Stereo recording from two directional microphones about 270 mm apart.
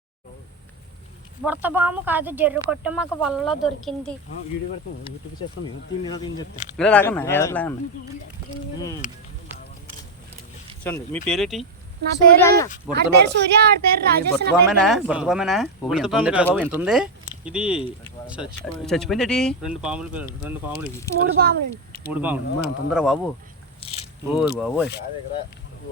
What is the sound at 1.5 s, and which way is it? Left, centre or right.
A woman's voice, centre.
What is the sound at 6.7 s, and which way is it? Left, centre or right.
Speech, centre.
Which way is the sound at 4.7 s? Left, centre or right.
Centre.